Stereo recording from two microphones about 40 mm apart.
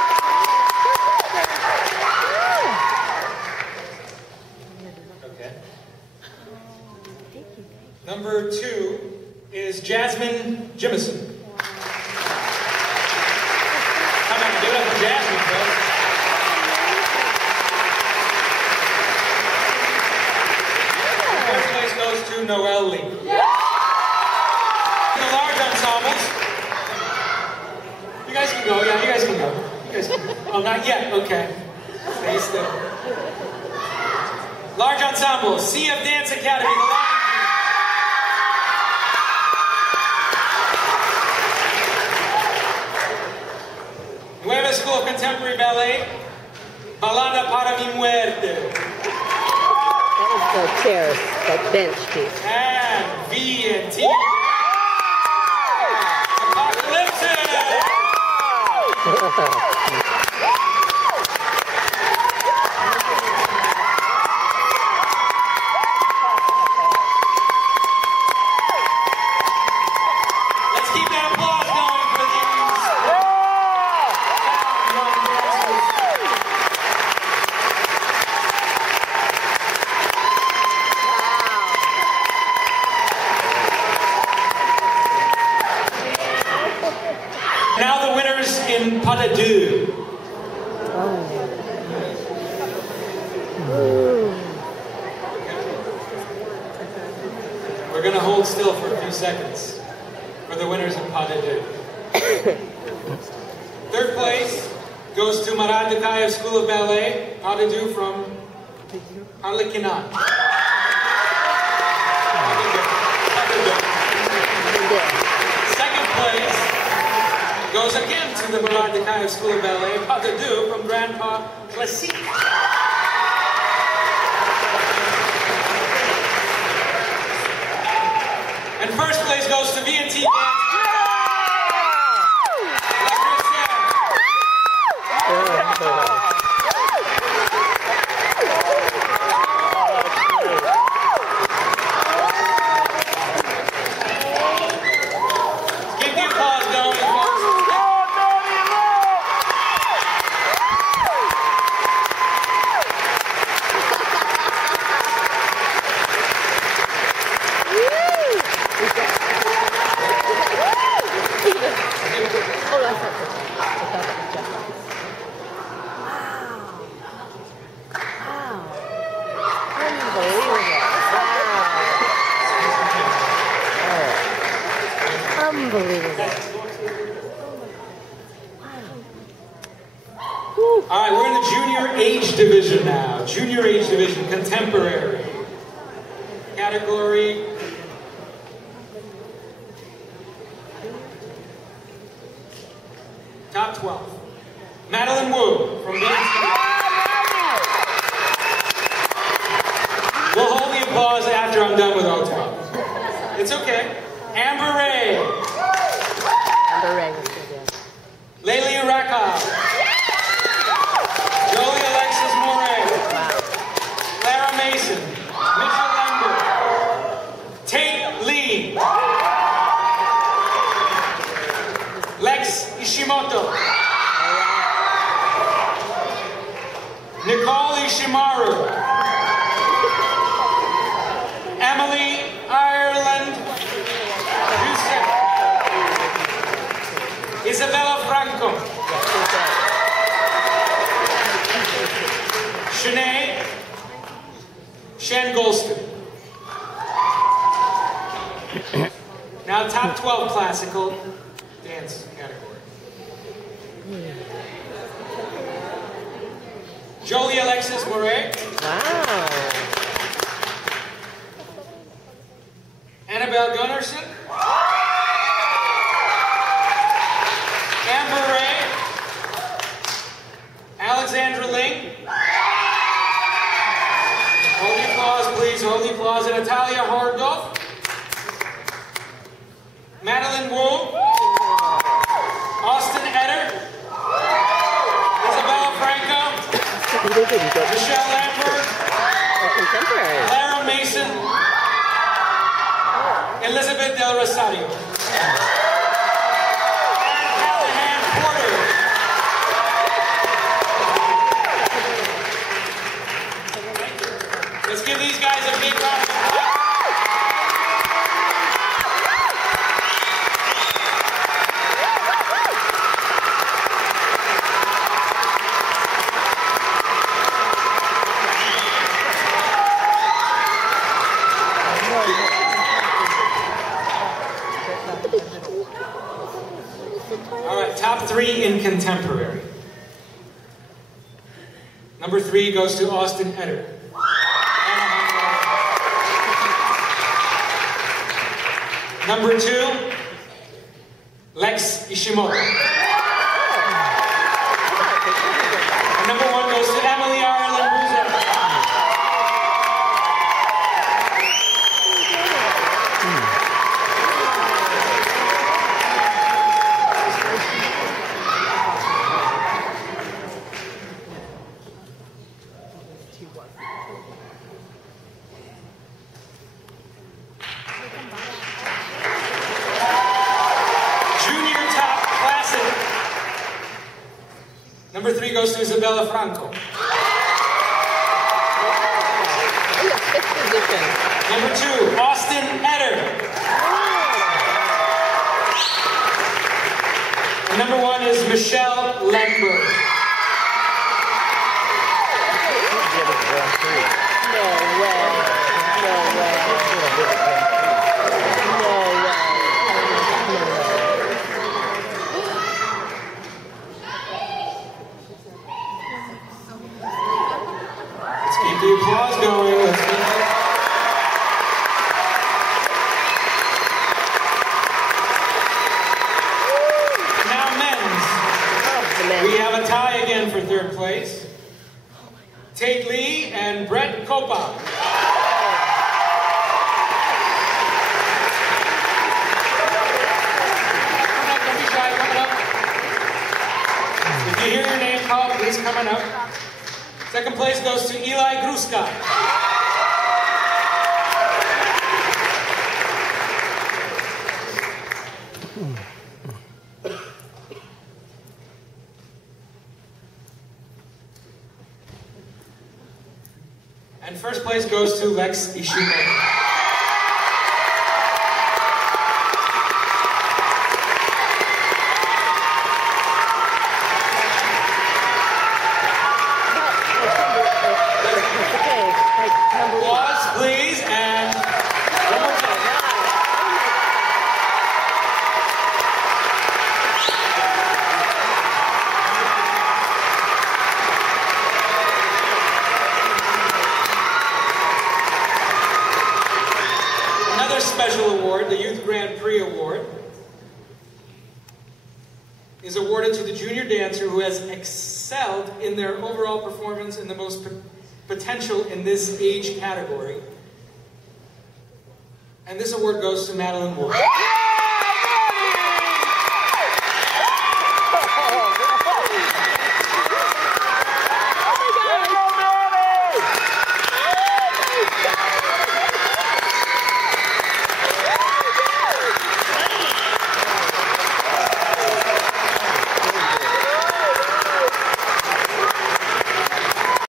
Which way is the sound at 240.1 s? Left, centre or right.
Centre.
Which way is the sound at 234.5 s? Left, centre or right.
Centre.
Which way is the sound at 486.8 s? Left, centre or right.
Centre.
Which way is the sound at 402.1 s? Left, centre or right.
Centre.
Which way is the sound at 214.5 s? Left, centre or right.
Centre.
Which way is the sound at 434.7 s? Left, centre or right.
Centre.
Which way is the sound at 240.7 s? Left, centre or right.
Centre.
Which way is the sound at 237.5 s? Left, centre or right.
Centre.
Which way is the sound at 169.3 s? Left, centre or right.
Centre.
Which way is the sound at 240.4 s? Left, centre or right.
Centre.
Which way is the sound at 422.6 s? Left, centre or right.
Centre.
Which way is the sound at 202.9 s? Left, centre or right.
Left.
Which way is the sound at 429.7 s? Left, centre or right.
Centre.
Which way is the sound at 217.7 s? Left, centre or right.
Centre.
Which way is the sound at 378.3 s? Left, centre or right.
Centre.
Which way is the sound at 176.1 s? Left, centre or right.
Centre.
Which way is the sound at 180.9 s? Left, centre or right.
Centre.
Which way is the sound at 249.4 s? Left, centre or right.
Centre.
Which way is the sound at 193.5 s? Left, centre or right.
Centre.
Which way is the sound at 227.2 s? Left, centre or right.
Centre.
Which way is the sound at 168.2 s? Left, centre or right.
Centre.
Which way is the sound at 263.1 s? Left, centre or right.
Centre.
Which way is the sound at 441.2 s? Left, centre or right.
Centre.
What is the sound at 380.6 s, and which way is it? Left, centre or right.
Speech, centre.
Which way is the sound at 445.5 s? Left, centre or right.
Centre.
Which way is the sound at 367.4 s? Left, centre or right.
Centre.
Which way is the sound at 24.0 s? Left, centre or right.
Centre.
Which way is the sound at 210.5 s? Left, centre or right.
Left.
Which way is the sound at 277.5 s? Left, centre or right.
Centre.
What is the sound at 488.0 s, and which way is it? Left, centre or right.
Speech, centre.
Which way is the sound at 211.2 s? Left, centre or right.
Centre.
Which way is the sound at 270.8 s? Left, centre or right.
Centre.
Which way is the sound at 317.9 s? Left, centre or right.
Centre.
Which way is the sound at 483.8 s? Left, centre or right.
Centre.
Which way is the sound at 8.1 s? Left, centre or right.
Centre.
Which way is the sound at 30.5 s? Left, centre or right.
Centre.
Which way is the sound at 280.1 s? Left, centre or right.
Centre.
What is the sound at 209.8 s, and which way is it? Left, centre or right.
Children shouting, left.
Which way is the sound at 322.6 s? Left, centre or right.
Centre.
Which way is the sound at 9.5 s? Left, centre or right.
Centre.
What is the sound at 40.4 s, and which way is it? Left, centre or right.
Applause, centre.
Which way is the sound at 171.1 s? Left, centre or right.
Centre.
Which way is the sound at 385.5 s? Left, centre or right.
Centre.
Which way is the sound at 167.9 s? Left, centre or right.
Centre.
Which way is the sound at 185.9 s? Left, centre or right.
Centre.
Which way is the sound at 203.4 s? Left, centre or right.
Centre.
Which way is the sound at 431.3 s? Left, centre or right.
Centre.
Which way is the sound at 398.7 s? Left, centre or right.
Centre.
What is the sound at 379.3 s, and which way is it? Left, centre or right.
Applause, centre.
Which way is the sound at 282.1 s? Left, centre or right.
Centre.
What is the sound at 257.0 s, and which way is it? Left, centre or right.
A man's voice, centre.